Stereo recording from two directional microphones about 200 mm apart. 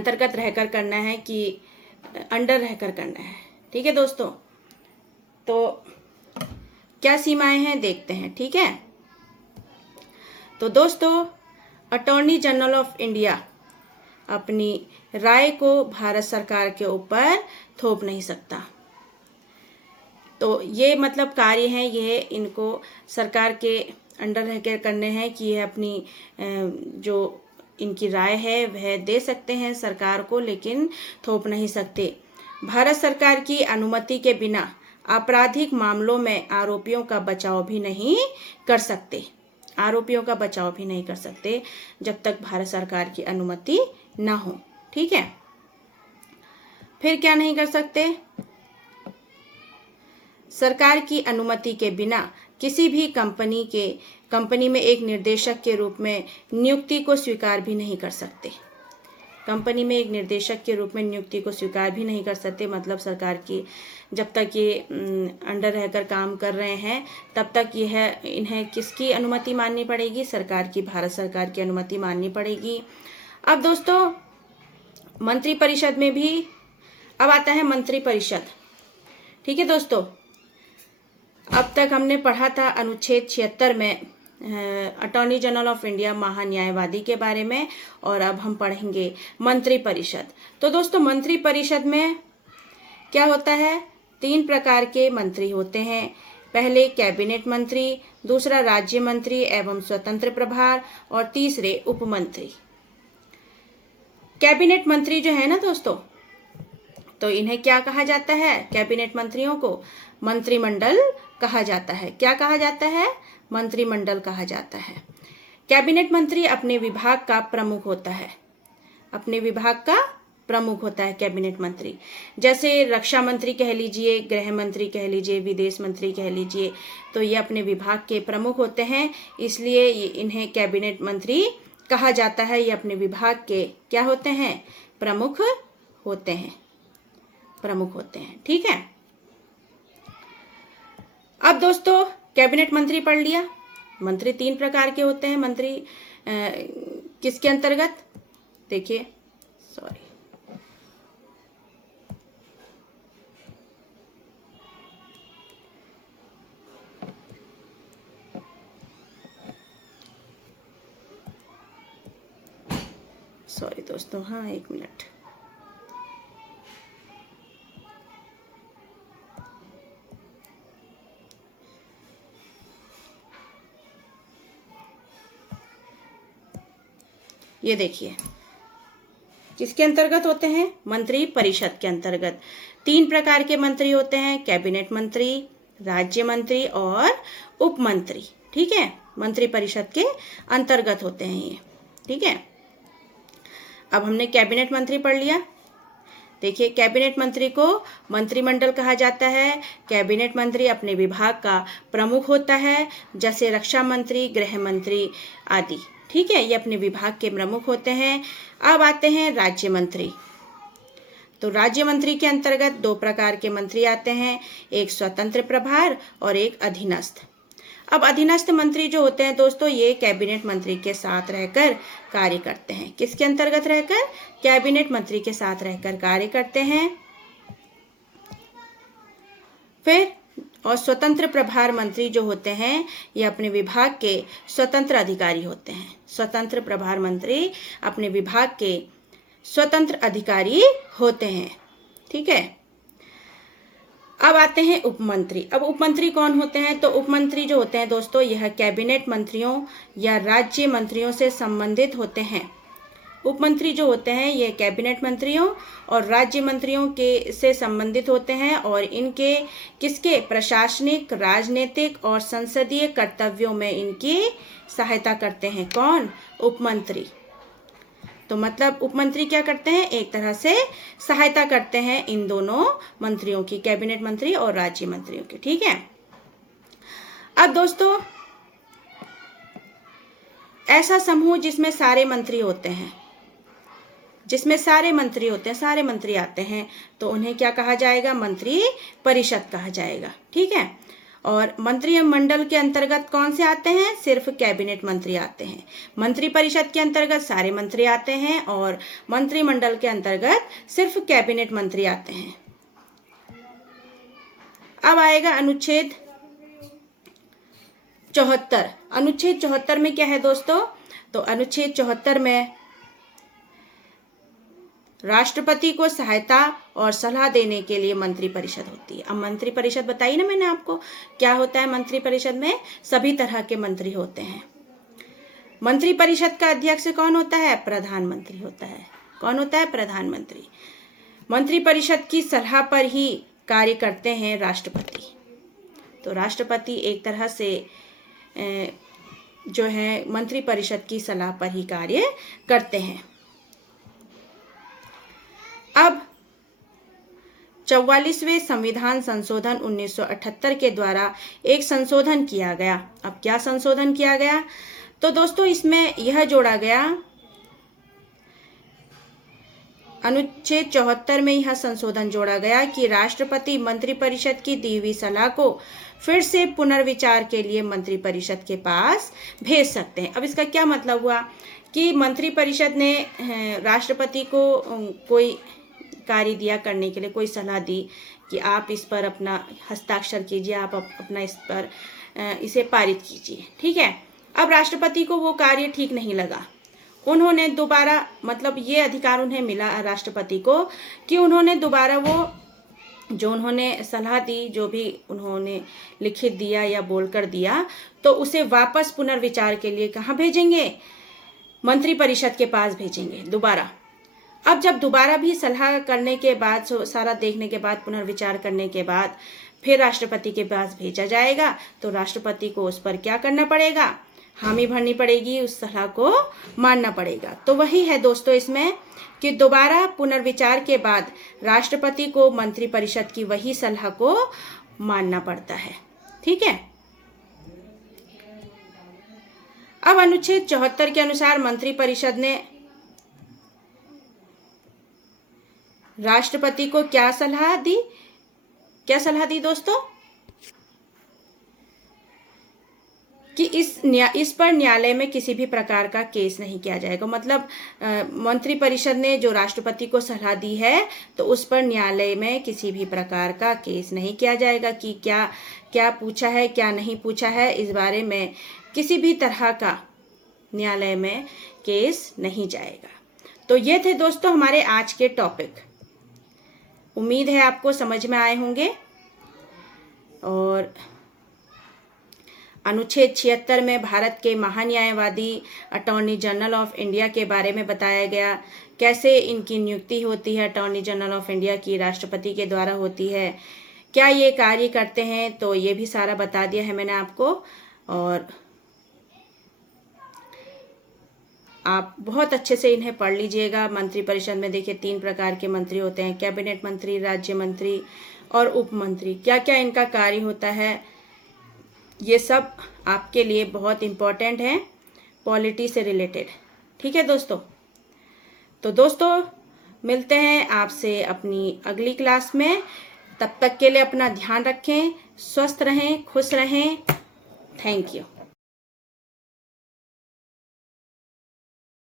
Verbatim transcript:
अंतर्गत रहकर करना है कि अंडर रहकर करना है। ठीक है दोस्तों, तो क्या सीमाएं हैं देखते हैं। ठीक है, तो दोस्तों अटॉर्नी जनरल ऑफ इंडिया अपनी राय को भारत सरकार के ऊपर थोप नहीं सकता। तो ये मतलब कार्य है, यह इनको सरकार के अंडर रहकर करने हैं कि यह अपनी जो इनकी राय है वह दे सकते हैं सरकार को, लेकिन थोप नहीं सकते। भारत सरकार की अनुमति के बिना आपराधिक मामलों में आरोपियों का बचाव भी नहीं कर सकते। आरोपियों का बचाव भी नहीं कर सकते जब तक भारत सरकार की अनुमति ना हो। ठीक है, फिर क्या नहीं कर सकते? सरकार की अनुमति के बिना किसी भी कंपनी के कंपनी में एक निर्देशक के रूप में नियुक्ति को स्वीकार भी नहीं कर सकते। कंपनी में एक निर्देशक के रूप में नियुक्ति को स्वीकार भी नहीं कर सकते। मतलब सरकार की जब तक ये अंडर रहकर काम कर रहे हैं तब तक यह इन्हें किसकी अनुमति माननी पड़ेगी? सरकार की, भारत सरकार की अनुमति माननी पड़ेगी। अब दोस्तों मंत्रिपरिषद में भी अब आता है मंत्रिपरिषद। ठीक है दोस्तों, अब तक हमने पढ़ा था अनुच्छेद छिहत्तर में अटॉर्नी जनरल ऑफ इंडिया महान्यायवादी के बारे में, और अब हम पढ़ेंगे मंत्रिपरिषद। तो दोस्तों मंत्रिपरिषद में क्या होता है? तीन प्रकार के मंत्री होते हैं। पहले कैबिनेट मंत्री, दूसरा राज्य मंत्री एवं स्वतंत्र प्रभार, और तीसरे उपमंत्री। कैबिनेट मंत्री जो है ना दोस्तों, तो इन्हें क्या कहा जाता है? कैबिनेट मंत्रियों को मंत्रिमंडल कहा जाता है। क्या कहा जाता है? मंत्रिमंडल कहा जाता है। कैबिनेट मंत्री अपने विभाग का प्रमुख होता है। अपने विभाग का प्रमुख होता है कैबिनेट मंत्री। जैसे रक्षा मंत्री कह लीजिए, गृह मंत्री कह लीजिए, विदेश मंत्री कह लीजिए, तो ये अपने विभाग के प्रमुख होते हैं, इसलिए इन्हें कैबिनेट मंत्री कहा जाता है। ये अपने विभाग के क्या होते हैं? प्रमुख होते हैं, प्रमुख होते हैं। ठीक है, अब दोस्तों कैबिनेट मंत्री पढ़ लिया। मंत्री तीन प्रकार के होते हैं। मंत्री आ, किसके अंतर्गत? देखिए, सॉरी सॉरी दोस्तों, हाँ एक मिनट। ये देखिए किसके अंतर्गत होते हैं? मंत्री परिषद के अंतर्गत। तीन प्रकार के मंत्री होते हैं, कैबिनेट मंत्री, राज्य मंत्री और उप मंत्री। ठीक है, मंत्री परिषद के अंतर्गत होते हैं ये। ठीक है, अब हमने कैबिनेट मंत्री पढ़ लिया। देखिए, कैबिनेट मंत्री को मंत्रिमंडल कहा जाता है। कैबिनेट मंत्री अपने विभाग का प्रमुख होता है, जैसे रक्षा मंत्री, गृह मंत्री आदि। ठीक है, ये अपने विभाग के प्रमुख होते हैं। अब आते हैं राज्य मंत्री। तो राज्य मंत्री के अंतर्गत दो प्रकार के मंत्री आते हैं, एक स्वतंत्र प्रभार और एक अधीनस्थ। अब अधीनस्थ मंत्री जो होते हैं दोस्तों, ये कैबिनेट मंत्री के साथ रहकर कार्य करते हैं। किसके अंतर्गत रहकर? कैबिनेट मंत्री के साथ रहकर कार्य करते हैं। फिर और स्वतंत्र प्रभार मंत्री जो होते हैं, ये अपने विभाग के स्वतंत्र अधिकारी होते हैं। स्वतंत्र प्रभार मंत्री अपने विभाग के स्वतंत्र अधिकारी होते हैं। ठीक है, अब आते हैं उपमंत्री। अब उपमंत्री कौन होते हैं? तो उपमंत्री जो होते हैं दोस्तों, यह कैबिनेट मंत्रियों या राज्य मंत्रियों से संबंधित होते हैं। उपमंत्री जो होते हैं ये कैबिनेट मंत्रियों और राज्य मंत्रियों के से संबंधित होते हैं, और इनके किसके प्रशासनिक, राजनीतिक और संसदीय कर्तव्यों में इनकी सहायता करते हैं। कौन? उपमंत्री। तो मतलब उपमंत्री क्या करते हैं? एक तरह से सहायता करते हैं इन दोनों मंत्रियों की, कैबिनेट मंत्री और राज्य मंत्रियों की। ठीक है, अब दोस्तों ऐसा समूह जिसमें सारे मंत्री होते हैं, जिसमें सारे मंत्री होते हैं, सारे मंत्री आते हैं, तो उन्हें क्या कहा जाएगा? मंत्री परिषद कहा जाएगा। ठीक है। और मंत्रिमंडल के अंतर्गत कौन से आते हैं? सिर्फ कैबिनेट मंत्री आते हैं। मंत्री परिषद के अंतर्गत सारे मंत्री आते हैं और मंत्रिमंडल के अंतर्गत सिर्फ कैबिनेट मंत्री आते हैं। अब आएगा अनुच्छेद चौहत्तर। अनुच्छेद चौहत्तर में क्या है दोस्तों? तो अनुच्छेद चौहत्तर में राष्ट्रपति को सहायता और सलाह देने के लिए मंत्री परिषद होती है। अब मंत्री परिषद बताई ना मैंने आपको, क्या होता है मंत्री परिषद में? सभी तरह के मंत्री होते हैं। मंत्री परिषद का अध्यक्ष कौन होता है? प्रधानमंत्री होता है। कौन होता है? प्रधानमंत्री। मंत्री परिषद की सलाह पर ही कार्य करते हैं राष्ट्रपति। तो राष्ट्रपति एक तरह से जो है मंत्री परिषद की सलाह पर ही कार्य करते हैं। अब चौवालीसवें संविधान संशोधन उन्नीस सौ अठहत्तर के द्वारा एक संशोधन किया गया। अब क्या संशोधन किया गया? तो दोस्तों इसमें यह जोड़ा गया, अनुच्छेद चौहत्तर में यह संशोधन जोड़ा गया कि राष्ट्रपति मंत्रिपरिषद की दी हुई सलाह को फिर से पुनर्विचार के लिए मंत्रिपरिषद के पास भेज सकते हैं। अब इसका क्या मतलब हुआ कि मंत्रिपरिषद ने राष्ट्रपति को कोई कार्य दिया करने के लिए, कोई सलाह दी कि आप इस पर अपना हस्ताक्षर कीजिए, आप अपना इस पर इसे पारित कीजिए। ठीक है। अब राष्ट्रपति को वो कार्य ठीक नहीं लगा। उन्होंने दोबारा, मतलब ये अधिकार उन्हें मिला राष्ट्रपति को कि उन्होंने दोबारा वो जो उन्होंने सलाह दी, जो भी उन्होंने लिखित दिया या बोलकर दिया, तो उसे वापस पुनर्विचार के लिए कहाँ भेजेंगे? मंत्रिपरिषद के पास भेजेंगे दोबारा। अब जब दोबारा भी सलाह करने के बाद, सारा देखने के बाद, पुनर्विचार करने के बाद फिर राष्ट्रपति के पास भेजा जाएगा, तो राष्ट्रपति को उस पर क्या करना पड़ेगा? हामी भरनी पड़ेगी, उस सलाह को मानना पड़ेगा। तो वही है दोस्तों इसमें कि दोबारा पुनर्विचार के बाद राष्ट्रपति को मंत्रिपरिषद की वही सलाह को मानना पड़ता है। ठीक है। अब अनुच्छेद चौहत्तर के अनुसार मंत्रिपरिषद ने राष्ट्रपति को क्या सलाह दी? क्या सलाह दी दोस्तों? कि इस इस पर न्यायालय में किसी भी प्रकार का केस नहीं किया जाएगा। मतलब मंत्रिपरिषद ने जो राष्ट्रपति को सलाह दी है, तो उस पर न्यायालय में किसी भी प्रकार का केस नहीं किया जाएगा कि क्या क्या पूछा है, क्या नहीं पूछा है। इस बारे में किसी भी तरह का न्यायालय में केस नहीं जाएगा। तो ये थे दोस्तों हमारे आज के टॉपिक। उम्मीद है आपको समझ में आए होंगे। और अनुच्छेद छिहत्तर में भारत के महान्यायवादी अटॉर्नी जनरल ऑफ इंडिया के बारे में बताया गया, कैसे इनकी नियुक्ति होती है। अटॉर्नी जनरल ऑफ इंडिया की राष्ट्रपति के द्वारा होती है, क्या ये कार्य करते हैं, तो ये भी सारा बता दिया है मैंने आपको। और आप बहुत अच्छे से इन्हें पढ़ लीजिएगा। मंत्रिपरिषद में देखिए तीन प्रकार के मंत्री होते हैं, कैबिनेट मंत्री, राज्य मंत्री और उप मंत्री। क्या क्या इनका कार्य होता है, ये सब आपके लिए बहुत इम्पोर्टेंट है, पॉलिटी से रिलेटेड। ठीक है दोस्तों। तो दोस्तों मिलते हैं आपसे अपनी अगली क्लास में। तब तक के लिए अपना ध्यान रखें, स्वस्थ रहें, खुश रहें। Thank you.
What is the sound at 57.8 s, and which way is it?
A woman's voice, 45° right (ahead or behind).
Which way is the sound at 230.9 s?
5° right (ahead or behind).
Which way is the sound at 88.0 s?
15° right (ahead or behind).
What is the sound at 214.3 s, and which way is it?
Speech, 50° right (ahead or behind).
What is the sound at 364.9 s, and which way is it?
Speech, 5° right (ahead or behind).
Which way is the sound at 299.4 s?
10° right (ahead or behind).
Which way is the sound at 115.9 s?
45° right (ahead or behind).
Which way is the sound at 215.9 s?
50° right (ahead or behind).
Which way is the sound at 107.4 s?
10° right (ahead or behind).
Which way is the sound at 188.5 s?
50° right (ahead or behind).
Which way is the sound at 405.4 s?
10° right (ahead or behind).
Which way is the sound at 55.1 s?
5° right (ahead or behind).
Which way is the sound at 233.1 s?
45° right (ahead or behind).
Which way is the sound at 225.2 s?
10° right (ahead or behind).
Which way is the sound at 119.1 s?
10° right (ahead or behind).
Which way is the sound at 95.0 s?
10° right (ahead or behind).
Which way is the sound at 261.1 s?
15° right (ahead or behind).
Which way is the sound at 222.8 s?
45° right (ahead or behind).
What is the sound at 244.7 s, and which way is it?
Speech, 15° right (ahead or behind).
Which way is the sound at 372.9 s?
45° right (ahead or behind).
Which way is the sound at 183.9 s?
15° right (ahead or behind).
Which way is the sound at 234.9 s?
10° right (ahead or behind).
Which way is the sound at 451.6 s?
10° right (ahead or behind).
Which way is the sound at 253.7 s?
5° right (ahead or behind).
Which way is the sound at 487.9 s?
15° right (ahead or behind).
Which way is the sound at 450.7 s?
10° right (ahead or behind).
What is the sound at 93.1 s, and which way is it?
Speech, 10° right (ahead or behind).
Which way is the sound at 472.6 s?
10° right (ahead or behind).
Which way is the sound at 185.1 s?
45° right (ahead or behind).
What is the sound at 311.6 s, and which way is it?
A woman's voice, 10° right (ahead or behind).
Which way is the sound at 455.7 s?
10° right (ahead or behind).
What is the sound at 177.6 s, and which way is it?
Speech, 45° right (ahead or behind).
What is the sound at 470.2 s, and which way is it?
Speech, 15° right (ahead or behind).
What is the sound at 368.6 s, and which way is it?
Speech, 10° right (ahead or behind).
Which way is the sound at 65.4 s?
10° right (ahead or behind).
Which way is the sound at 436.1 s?
5° right (ahead or behind).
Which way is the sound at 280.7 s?
10° right (ahead or behind).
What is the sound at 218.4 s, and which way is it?
Speech, 45° right (ahead or behind).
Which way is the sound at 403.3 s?
10° right (ahead or behind).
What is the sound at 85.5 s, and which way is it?
Speech, 10° right (ahead or behind).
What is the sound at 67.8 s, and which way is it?
A woman's voice, 45° right (ahead or behind).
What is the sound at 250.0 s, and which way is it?
Speech, 10° right (ahead or behind).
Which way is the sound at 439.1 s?
10° right (ahead or behind).